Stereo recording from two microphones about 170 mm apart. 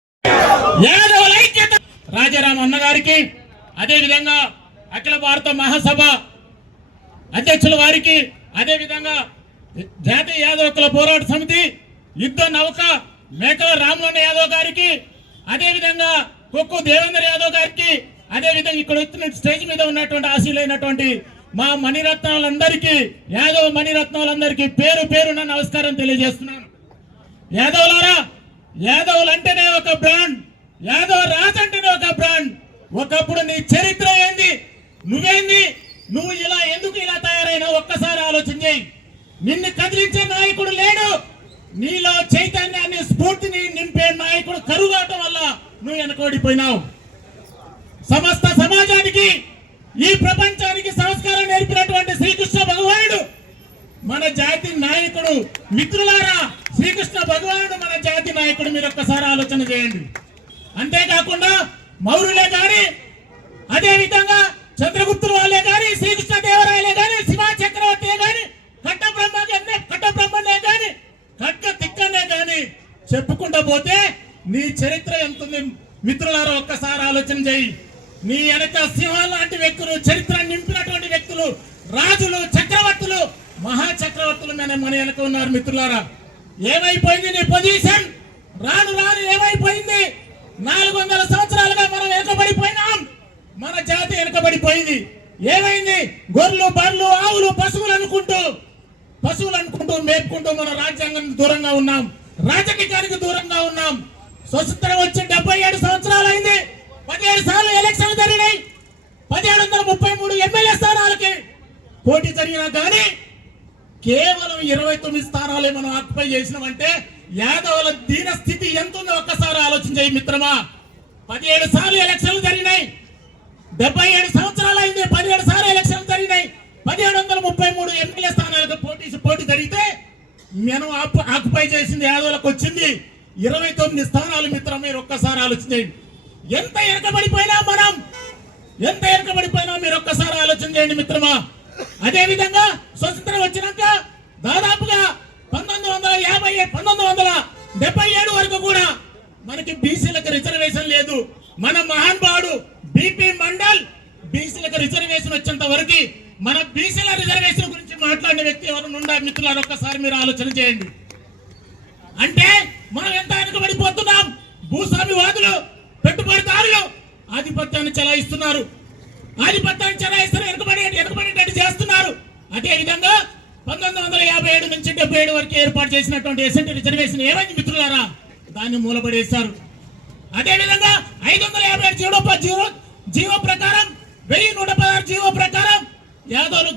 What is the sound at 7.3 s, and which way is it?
A man's voice, 35° right (ahead or behind).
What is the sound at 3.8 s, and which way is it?
A man's voice, 40° right (ahead or behind).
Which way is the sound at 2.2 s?
40° right (ahead or behind).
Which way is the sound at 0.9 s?
40° right (ahead or behind).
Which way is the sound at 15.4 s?
40° right (ahead or behind).